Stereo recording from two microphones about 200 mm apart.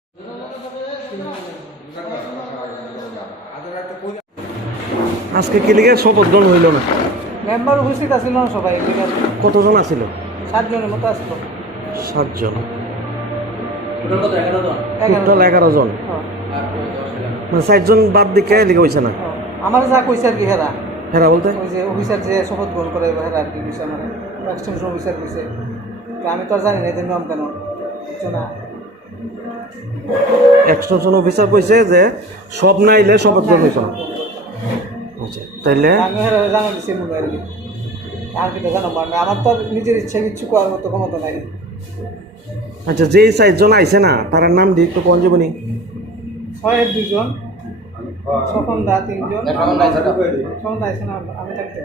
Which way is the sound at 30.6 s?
50° right (ahead or behind).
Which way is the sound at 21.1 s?
50° right (ahead or behind).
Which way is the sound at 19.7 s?
15° right (ahead or behind).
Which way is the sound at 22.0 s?
15° right (ahead or behind).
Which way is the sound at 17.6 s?
50° right (ahead or behind).